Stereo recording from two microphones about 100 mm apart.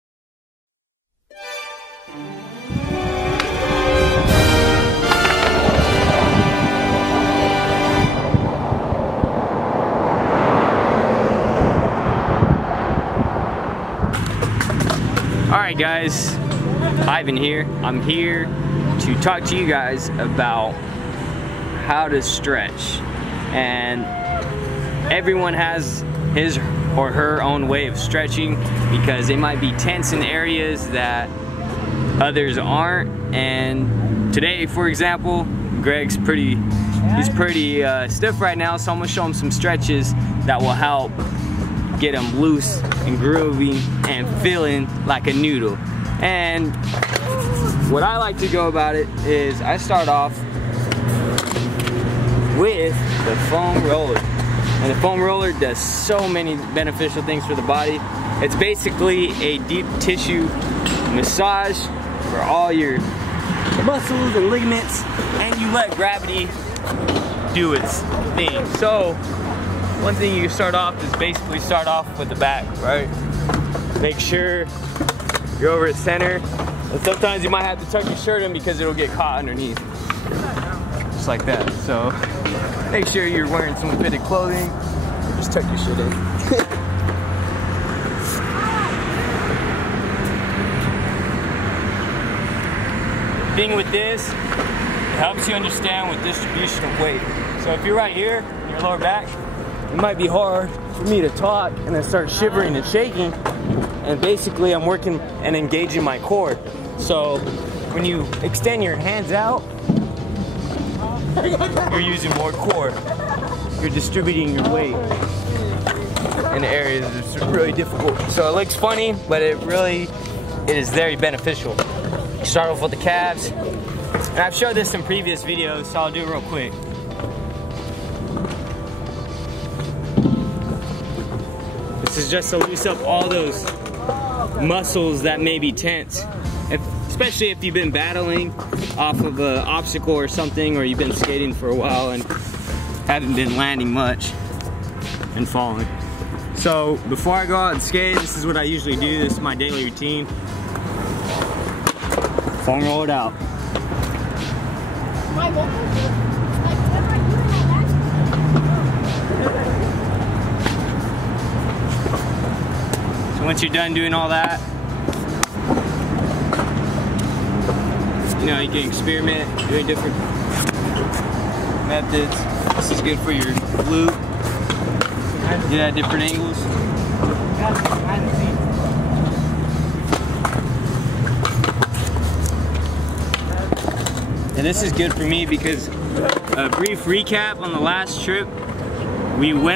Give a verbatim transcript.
Alright guys, Ivan here. I'm here to talk to you guys about how to stretch. And everyone has his or her own way of stretching because they might be tense in areas that others aren't. And today, for example, Greg's pretty, he's pretty uh, stiff right now, so I'm gonna show him some stretches that will help get him loose and groovy and feeling like a noodle. And what I like to go about it is I start off with the foam roller. And the foam roller does so many beneficial things for the body. It's basically a deep tissue massage for all your muscles and ligaments, and you let gravity do its thing. So one thing you start off is basically start off with the back, right? Make sure you're over at center. And sometimes you might have to tuck your shirt in because it'll get caught underneath. Just like that. So make sure you're wearing some fitted clothing. Just tuck your shit in. Thing with this, it helps you understand with distribution of weight. So if you're right here in your lower back, it might be hard for me to talk and then start shivering and shaking, and basically I'm working and engaging my core. So when you extend your hands out, you're using more core. You're distributing your weight in areas that's really difficult. So it looks funny, but it really it is very beneficial. You start off with the calves, and I've showed this in previous videos, so I'll do it real quick. This is just to loose up all those muscles that may be tense. If, especially if you've been battling off of an obstacle or something, or you've been skating for a while and haven't been landing much and falling. So before I go out and skate, this is what I usually do. This is my daily routine. Foam roll it out. Once you're done doing all that, you know, you can experiment doing different methods. This is good for your glute. Do that at different angles. And this is good for me because a brief recap on the last trip, we went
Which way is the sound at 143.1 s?
5° right (ahead or behind).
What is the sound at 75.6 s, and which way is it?
Speech, centre (ahead or behind).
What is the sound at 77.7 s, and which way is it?
Speech, 45° left (ahead or behind).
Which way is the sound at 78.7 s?
40° left (ahead or behind).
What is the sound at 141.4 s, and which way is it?
Speech, 30° right (ahead or behind).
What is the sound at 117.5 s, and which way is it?
Speech, 35° right (ahead or behind).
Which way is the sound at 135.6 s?
15° right (ahead or behind).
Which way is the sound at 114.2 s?
40° right (ahead or behind).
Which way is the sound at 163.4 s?
Centre (ahead or behind).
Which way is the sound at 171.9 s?
15° right (ahead or behind).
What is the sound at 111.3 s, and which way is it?
Speech, 60° left (ahead or behind).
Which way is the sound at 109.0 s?
40° right (ahead or behind).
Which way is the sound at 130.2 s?
55° left (ahead or behind).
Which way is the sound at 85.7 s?
45° left (ahead or behind).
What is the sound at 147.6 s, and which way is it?
Speech, 20° left (ahead or behind).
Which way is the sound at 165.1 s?
Centre (ahead or behind).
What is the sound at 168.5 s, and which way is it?
Speech, 10° right (ahead or behind).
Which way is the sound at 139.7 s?
20° right (ahead or behind).